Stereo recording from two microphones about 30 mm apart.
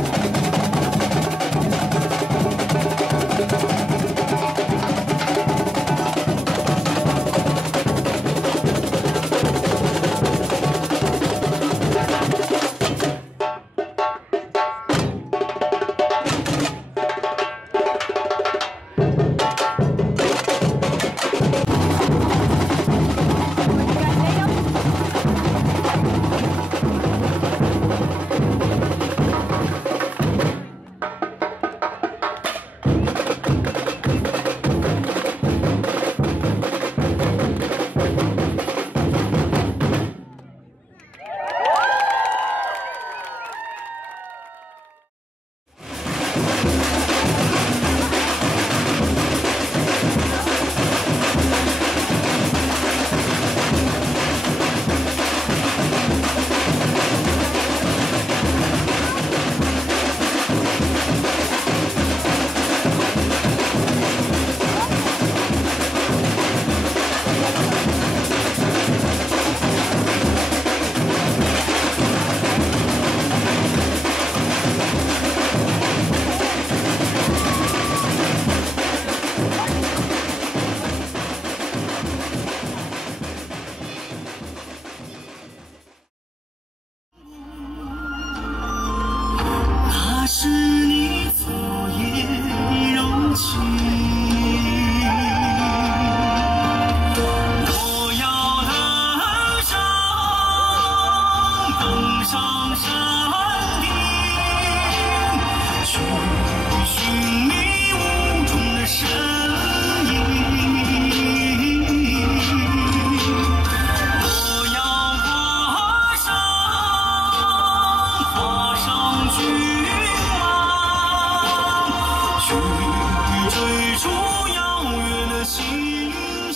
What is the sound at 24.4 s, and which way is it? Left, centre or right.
Music, centre.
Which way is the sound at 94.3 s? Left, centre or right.
Centre.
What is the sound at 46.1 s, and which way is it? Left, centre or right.
Music, centre.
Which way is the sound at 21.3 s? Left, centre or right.
Centre.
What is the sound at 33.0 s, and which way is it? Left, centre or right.
Music, right.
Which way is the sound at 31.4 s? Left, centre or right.
Right.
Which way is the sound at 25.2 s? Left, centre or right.
Right.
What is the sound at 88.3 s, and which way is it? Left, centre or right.
Music, centre.